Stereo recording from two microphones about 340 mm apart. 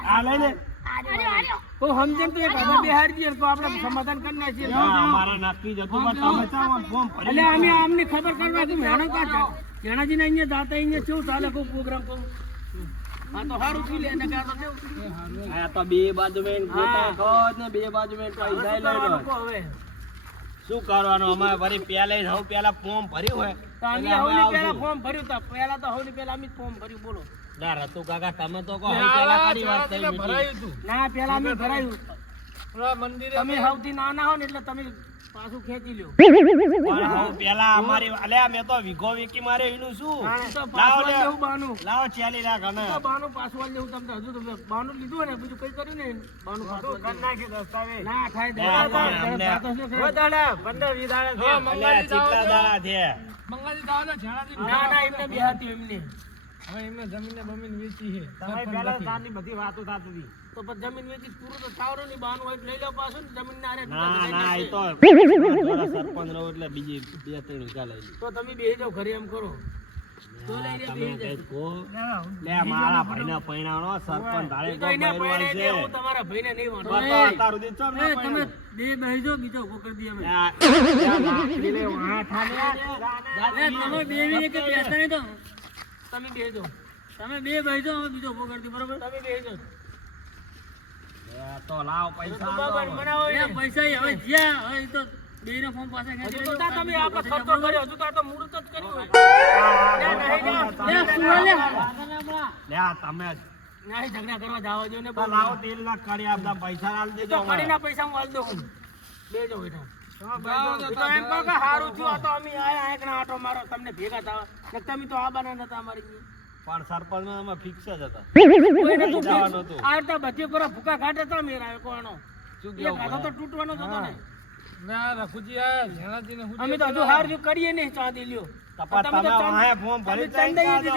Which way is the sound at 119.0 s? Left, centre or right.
Centre.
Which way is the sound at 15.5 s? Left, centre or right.
Centre.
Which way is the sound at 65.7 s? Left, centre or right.
Centre.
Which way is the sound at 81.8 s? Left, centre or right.
Centre.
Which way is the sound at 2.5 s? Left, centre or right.
Centre.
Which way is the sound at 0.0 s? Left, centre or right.
Centre.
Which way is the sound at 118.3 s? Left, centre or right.
Centre.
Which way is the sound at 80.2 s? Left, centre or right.
Centre.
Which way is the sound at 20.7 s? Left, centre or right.
Centre.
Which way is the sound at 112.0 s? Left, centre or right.
Centre.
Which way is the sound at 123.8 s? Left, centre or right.
Centre.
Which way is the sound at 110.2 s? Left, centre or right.
Centre.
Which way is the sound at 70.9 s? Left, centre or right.
Centre.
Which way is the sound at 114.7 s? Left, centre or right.
Centre.